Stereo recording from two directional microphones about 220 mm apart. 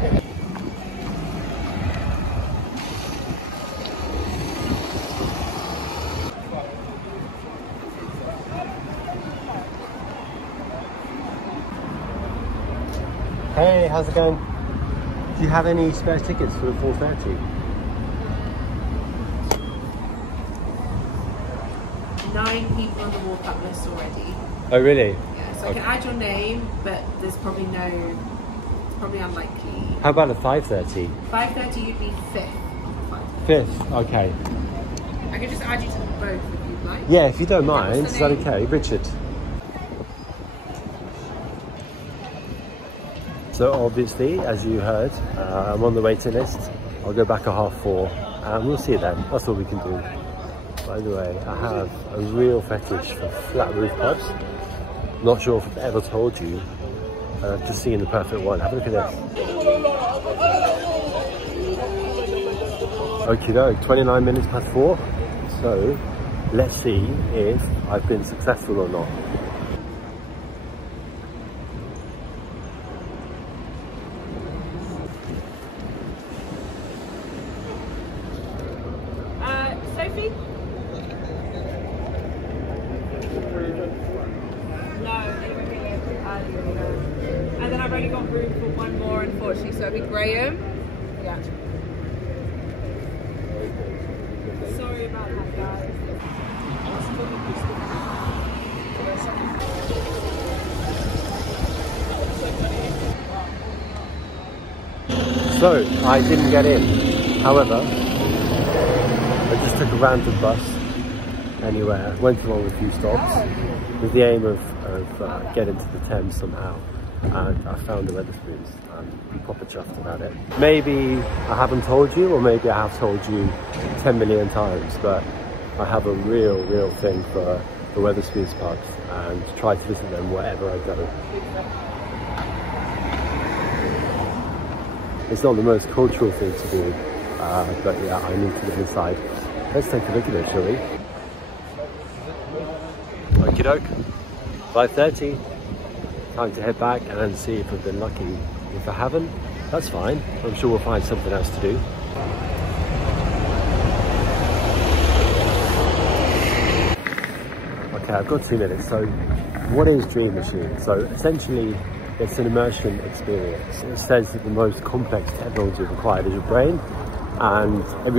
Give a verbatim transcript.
Hey, how's it going? Do you have any spare tickets for the four thirty? Nine people on the walk-up list already. Oh, really? Yeah, so okay. I can add your name, but there's probably no, it's probably unlikely. How about a five thirty? five thirty, you'd be fifth on the five thirty. Fifth, okay. I can just add you to them both if you'd like. Yeah, if you don't mind, is that okay? Richard. So obviously, as you heard, uh, I'm on the waiting list. I'll go back at half four and we'll see then. That's all we can do. By the way, I have a real fetish for flat roof pubs. Not sure if I've ever told you. Uh, I've just seen the perfect one. Have a look at this. Okie doke, twenty-nine minutes past four. So let's see if I've been successful or not. And then I've only got room for one more, unfortunately, so it'll be Graham. Yeah. Sorry about that, guys. So, I didn't get in. However, I just took a random bus anywhere, went along a few stops with the aim of, of uh, getting to the Thames somehow. And I found the Wetherspoons. I'm proper chuffed about it. Maybe I haven't told you, or maybe I have told you ten million times, but I have a real, real thing for the Wetherspoons pubs and try to visit them wherever I go. It's not the most cultural thing to do, uh, but yeah, I need to get inside. Let's take a look at it, shall we? Okie doke, five thirty. Time to head back and see if I've been lucky. If I haven't, that's fine. I'm sure we'll find something else to do. Okay, I've got two minutes. So what is Dream Machine? So essentially, it's an immersion experience. It says that the most complex technology required is your brain, and every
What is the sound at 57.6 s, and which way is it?
Speech, 5° right (ahead or behind).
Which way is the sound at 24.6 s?
5° left (ahead or behind).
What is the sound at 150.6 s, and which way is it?
Speech, 5° right (ahead or behind).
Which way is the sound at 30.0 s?
10° left (ahead or behind).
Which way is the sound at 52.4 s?
10° right (ahead or behind).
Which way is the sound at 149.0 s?
5° right (ahead or behind).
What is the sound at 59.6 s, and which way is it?
Chatter, 25° right (ahead or behind).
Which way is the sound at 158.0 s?
10° right (ahead or behind).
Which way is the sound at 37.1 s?
15° left (ahead or behind).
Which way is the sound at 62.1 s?
25° right (ahead or behind).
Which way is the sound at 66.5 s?
10° right (ahead or behind).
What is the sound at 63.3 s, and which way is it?
Speech, 10° right (ahead or behind).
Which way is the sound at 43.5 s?
5° right (ahead or behind).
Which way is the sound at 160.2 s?
15° right (ahead or behind).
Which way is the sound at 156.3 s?
40° left (ahead or behind).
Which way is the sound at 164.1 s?
10° right (ahead or behind).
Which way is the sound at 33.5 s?
10° left (ahead or behind).